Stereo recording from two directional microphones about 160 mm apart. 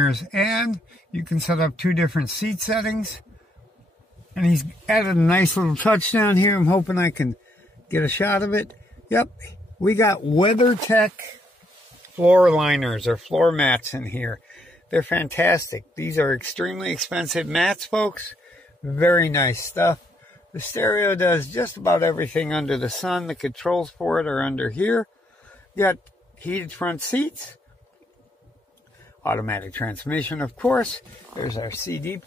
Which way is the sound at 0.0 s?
Centre (ahead or behind).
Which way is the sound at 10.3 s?
35° left (ahead or behind).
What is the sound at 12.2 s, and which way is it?
Speech, 10° right (ahead or behind).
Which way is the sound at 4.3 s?
Centre (ahead or behind).